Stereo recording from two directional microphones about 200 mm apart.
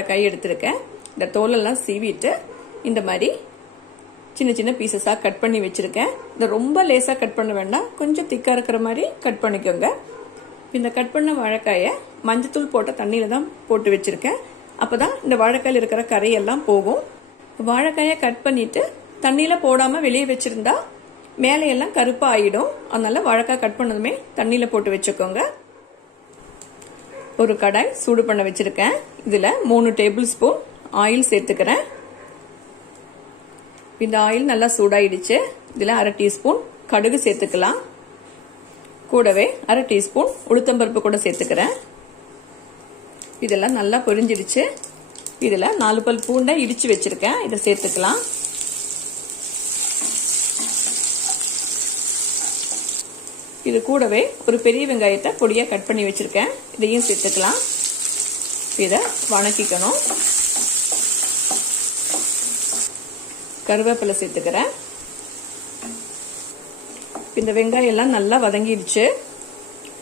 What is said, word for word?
கை எடுத்திருக்கேன். இந்த தோலெல்லாம் சீவிட்டு இந்த மாதிரி சின்ன சின்ன பீசஸா கட் பண்ணி வச்சிருக்கேன். இதை ரொம்ப லேசா கட் பண்ண வேண்டாம், கொஞ்சம் திக்கா இருக்கிற மாதிரி கட் பண்ணிக்கோங்க. இந்த கட் பண்ண வாழைக்காயை மஞ்சத்தூள் போட்ட தண்ணியில தான் போட்டு வச்சிருக்கேன். அப்பதான் இந்த வாழைக்காயில் இருக்கிற கரையெல்லாம் போகும். வாழைக்காயை கட் பண்ணிட்டு தண்ணியில போடாம வெளியே வச்சிருந்தா மேலையெல்லாம் கருப்பா ஆயிடும். அதனால வாழைக்காய் கட் பண்ணதுமே தண்ணியில போட்டு வச்சுக்கோங்க. ஒரு கடாய் சூடு பண்ண வச்சிருக்கேன். இதுல மூணு டேபிள் ஸ்பூன் ஆயில் சேர்த்துக்கிறேன். இந்த ஆயில் நல்லா சூடாயிடுச்சு. இதுல அரை டீஸ்பூன் கடுகு சேர்த்துக்கலாம். கூடவே அரை டீஸ்பூன் உளுத்தம்பருப்பு கூட சேர்த்துக்கிறேன். இதெல்லாம் நல்லா பொரிஞ்சிடுச்சு. இதுல நாலு பல் பூண்டை இடிச்சு வச்சிருக்கேன். இதை சேர்த்துக்கலாம். இது கூடவே ஒரு பெரிய வெங்காயத்தை பொடியா கட் பண்ணி வச்சிருக்கேன். இதையும் சேர்த்துக்கலாம். இதை வணக்கிக்கணும். கருவேப்பிலை சேர்த்துக்கிறேன். இந்த வெங்காயம் எல்லாம் நல்லா வதங்கிடுச்சு.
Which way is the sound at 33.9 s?
40° left (ahead or behind).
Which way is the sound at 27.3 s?
35° left (ahead or behind).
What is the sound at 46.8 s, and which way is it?
Speech, 30° left (ahead or behind).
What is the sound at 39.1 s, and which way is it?
Speech, 40° left (ahead or behind).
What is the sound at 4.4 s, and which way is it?
Speech, 30° left (ahead or behind).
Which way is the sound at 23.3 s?
35° left (ahead or behind).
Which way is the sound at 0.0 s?
35° left (ahead or behind).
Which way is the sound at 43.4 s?
40° left (ahead or behind).